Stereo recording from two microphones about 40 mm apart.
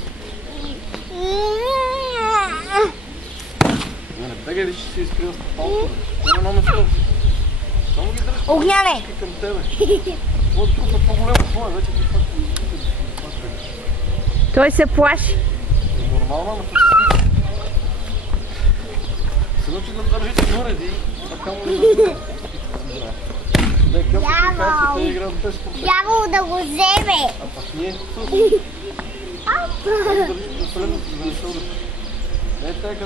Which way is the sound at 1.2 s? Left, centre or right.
Centre.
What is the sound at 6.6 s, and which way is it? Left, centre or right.
Speech, right.